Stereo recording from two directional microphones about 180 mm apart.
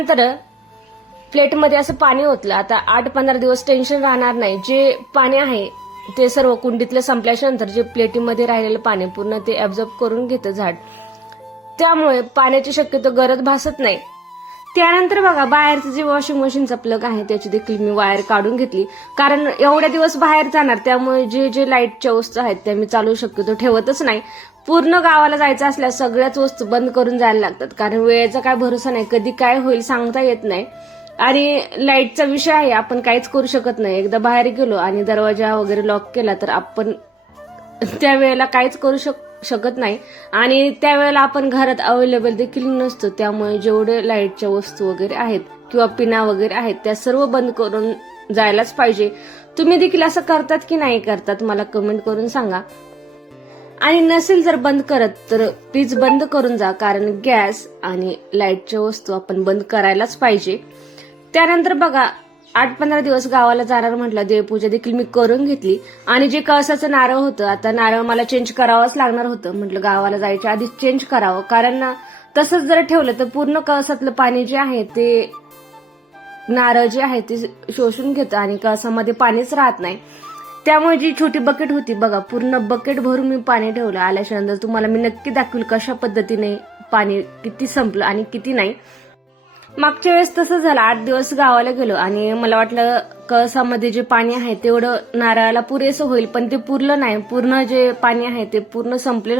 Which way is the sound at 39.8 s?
10° right (ahead or behind).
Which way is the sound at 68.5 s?
10° right (ahead or behind).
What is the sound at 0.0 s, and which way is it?
A woman's voice, 20° right (ahead or behind).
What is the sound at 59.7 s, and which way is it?
A woman's voice, 10° right (ahead or behind).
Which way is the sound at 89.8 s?
10° right (ahead or behind).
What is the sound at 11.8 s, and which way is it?
A woman's voice, 20° right (ahead or behind).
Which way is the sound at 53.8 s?
5° right (ahead or behind).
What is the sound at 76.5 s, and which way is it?
A woman's voice, 20° right (ahead or behind).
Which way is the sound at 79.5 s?
15° right (ahead or behind).